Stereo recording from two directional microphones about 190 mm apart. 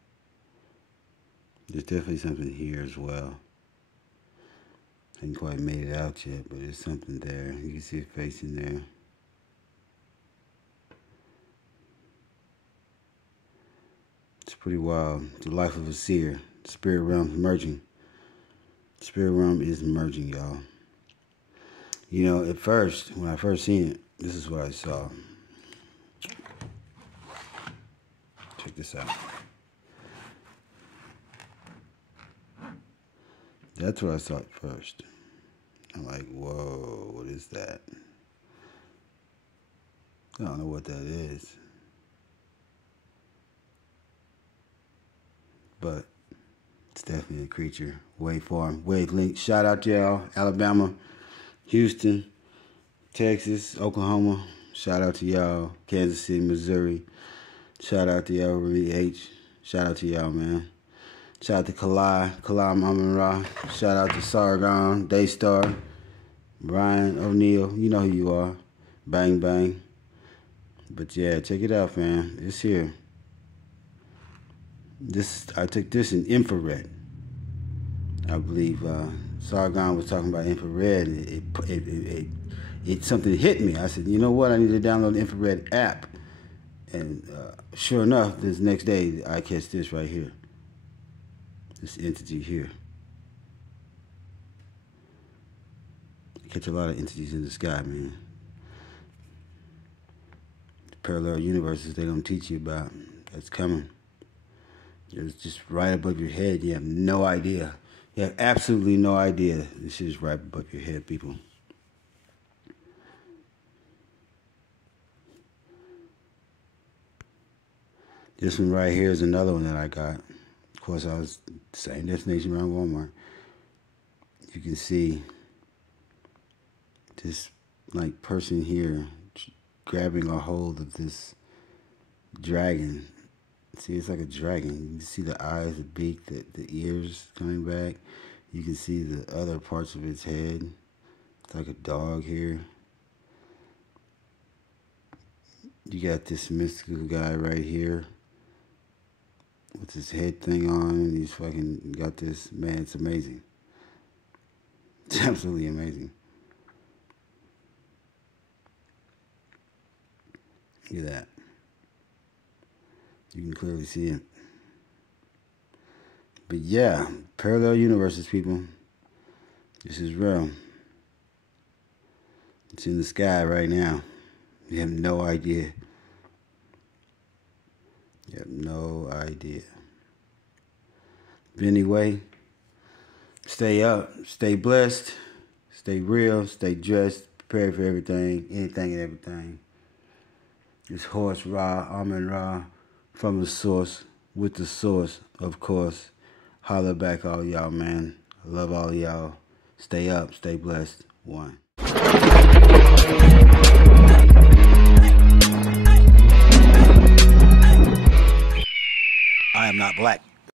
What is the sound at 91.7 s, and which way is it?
Speech, 30° left (ahead or behind).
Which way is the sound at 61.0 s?
25° left (ahead or behind).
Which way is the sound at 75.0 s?
30° left (ahead or behind).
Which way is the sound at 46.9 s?
30° left (ahead or behind).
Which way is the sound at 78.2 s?
25° left (ahead or behind).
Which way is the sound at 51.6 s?
35° left (ahead or behind).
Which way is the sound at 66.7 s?
30° left (ahead or behind).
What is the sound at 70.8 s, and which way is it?
Speech, 30° left (ahead or behind).